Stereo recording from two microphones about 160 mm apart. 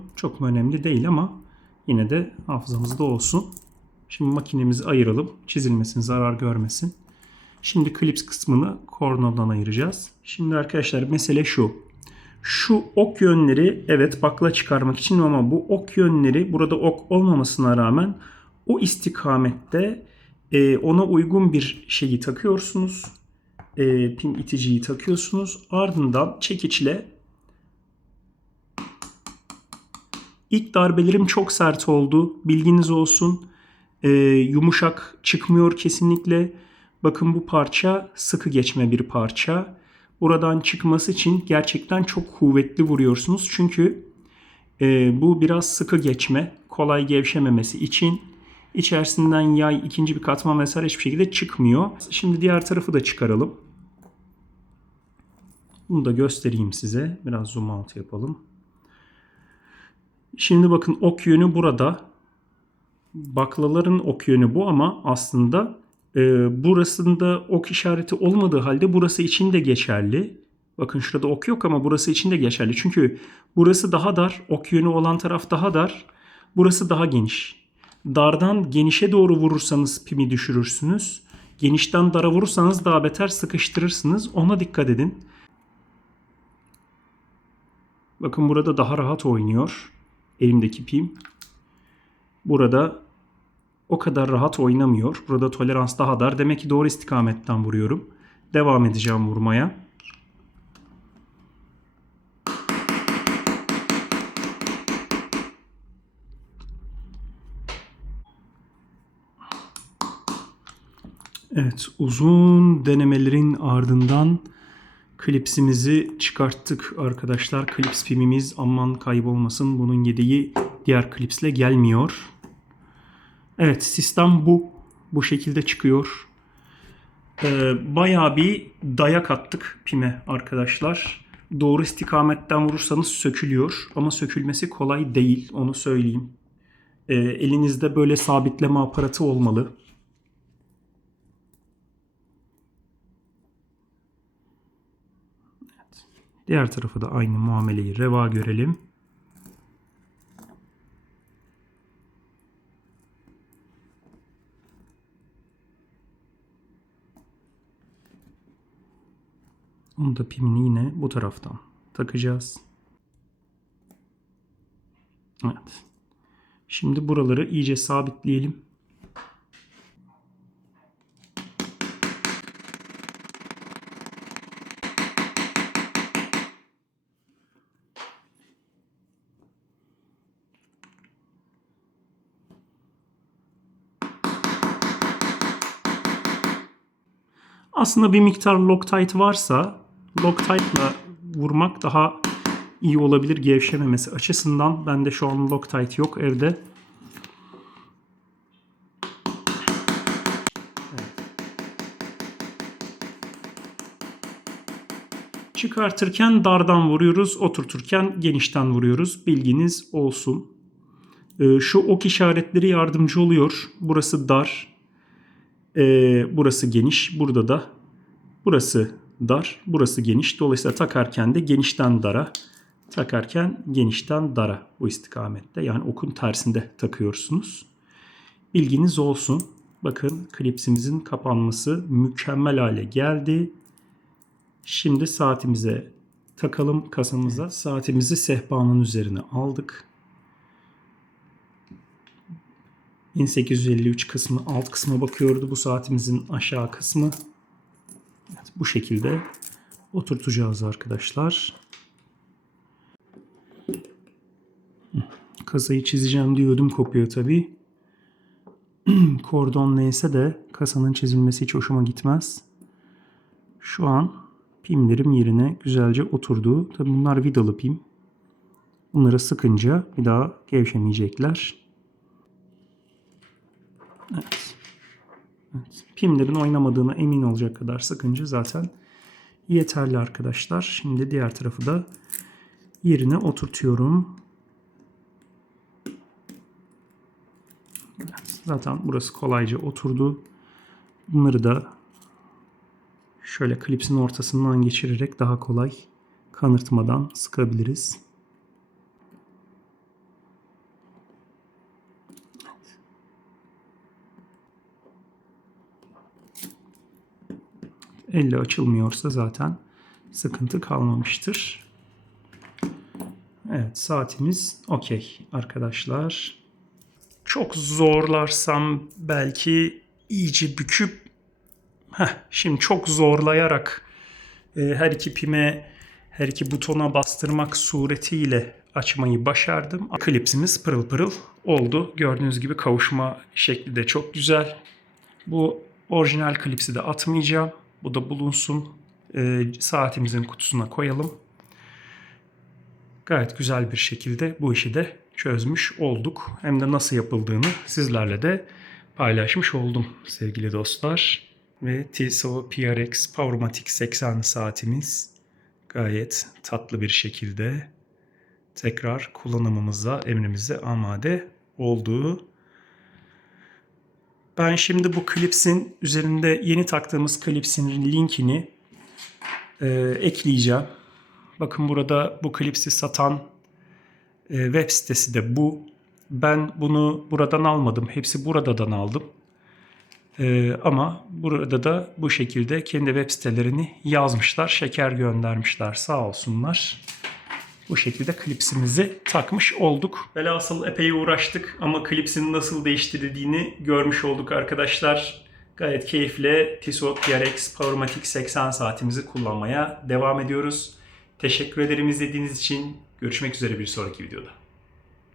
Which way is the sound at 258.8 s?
45° right (ahead or behind).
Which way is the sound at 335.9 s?
25° right (ahead or behind).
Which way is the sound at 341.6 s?
5° right (ahead or behind).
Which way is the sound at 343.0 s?
5° right (ahead or behind).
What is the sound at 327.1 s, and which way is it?
Speech, 10° right (ahead or behind).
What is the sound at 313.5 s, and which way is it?
Speech, 5° right (ahead or behind).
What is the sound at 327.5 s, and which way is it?
Speech, 25° right (ahead or behind).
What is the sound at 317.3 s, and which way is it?
Speech, 25° right (ahead or behind).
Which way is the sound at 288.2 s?
15° right (ahead or behind).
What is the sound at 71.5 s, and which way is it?
A man's voice, centre (ahead or behind).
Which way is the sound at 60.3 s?
5° right (ahead or behind).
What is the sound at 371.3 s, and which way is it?
Speech, 10° right (ahead or behind).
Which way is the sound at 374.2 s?
Centre (ahead or behind).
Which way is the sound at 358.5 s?
5° right (ahead or behind).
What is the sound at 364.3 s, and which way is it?
Speech, 5° right (ahead or behind).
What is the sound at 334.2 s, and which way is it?
Speech, 45° right (ahead or behind).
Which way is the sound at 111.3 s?
10° left (ahead or behind).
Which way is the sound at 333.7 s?
25° right (ahead or behind).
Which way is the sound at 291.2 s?
15° right (ahead or behind).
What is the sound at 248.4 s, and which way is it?
Speech, 20° right (ahead or behind).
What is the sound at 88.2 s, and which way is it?
A man's voice, 5° left (ahead or behind).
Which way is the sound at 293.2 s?
Centre (ahead or behind).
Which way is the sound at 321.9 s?
10° right (ahead or behind).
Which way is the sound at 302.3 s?
25° right (ahead or behind).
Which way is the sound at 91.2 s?
5° right (ahead or behind).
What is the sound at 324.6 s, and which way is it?
Speech, 20° right (ahead or behind).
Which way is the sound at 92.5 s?
5° left (ahead or behind).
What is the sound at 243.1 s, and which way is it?
Speech, 5° right (ahead or behind).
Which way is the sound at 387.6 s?
25° right (ahead or behind).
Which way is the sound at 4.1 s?
5° right (ahead or behind).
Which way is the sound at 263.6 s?
15° right (ahead or behind).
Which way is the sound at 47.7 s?
10° right (ahead or behind).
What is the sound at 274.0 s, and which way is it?
Dog, 20° right (ahead or behind).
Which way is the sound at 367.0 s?
30° right (ahead or behind).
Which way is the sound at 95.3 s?
Centre (ahead or behind).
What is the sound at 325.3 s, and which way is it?
Speech, 5° right (ahead or behind).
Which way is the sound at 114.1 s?
30° right (ahead or behind).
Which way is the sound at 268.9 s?
20° right (ahead or behind).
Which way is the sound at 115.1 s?
5° right (ahead or behind).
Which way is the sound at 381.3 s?
Centre (ahead or behind).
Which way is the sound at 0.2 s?
25° right (ahead or behind).